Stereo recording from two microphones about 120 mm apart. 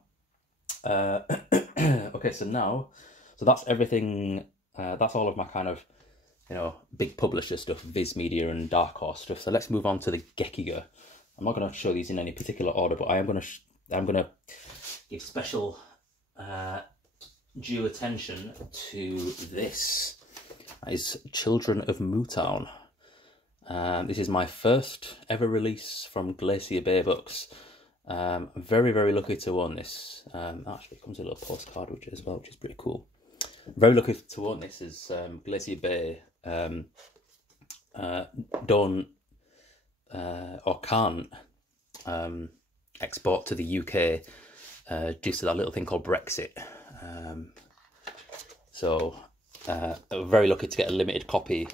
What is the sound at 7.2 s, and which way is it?
Speech, 35° left (ahead or behind).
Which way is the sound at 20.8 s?
40° left (ahead or behind).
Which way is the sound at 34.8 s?
50° left (ahead or behind).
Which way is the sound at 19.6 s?
90° left.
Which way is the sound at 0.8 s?
90° left.